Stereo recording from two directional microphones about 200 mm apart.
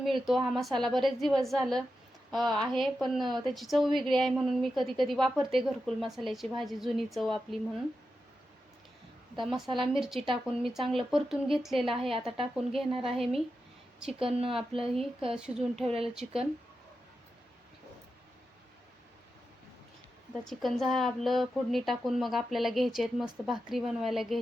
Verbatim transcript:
मिळतो हा मसाला बरेच दिवस झालं आहे, पण त्याची चव वेगळी आहे म्हणून मी कधी कधी वापरते घरकुल मसाल्याची भाजी, जुनी चव आपली म्हणून. आता मसाला मिरची टाकून मी चांगलं परतून घेतलेलं आहे. आता टाकून घेणार आहे मी चिकन, आपलं ही शिजवून ठेवलेलं चिकन. आता चिकन झा आपलं फोडणी टाकून मग आपल्याला घ्यायचे आहेत, मस्त भाकरी बनवायला घ्यायची.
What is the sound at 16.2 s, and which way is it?
Speech, 5° left (ahead or behind).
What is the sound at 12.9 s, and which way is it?
A woman's voice, 25° right (ahead or behind).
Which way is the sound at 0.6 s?
Centre (ahead or behind).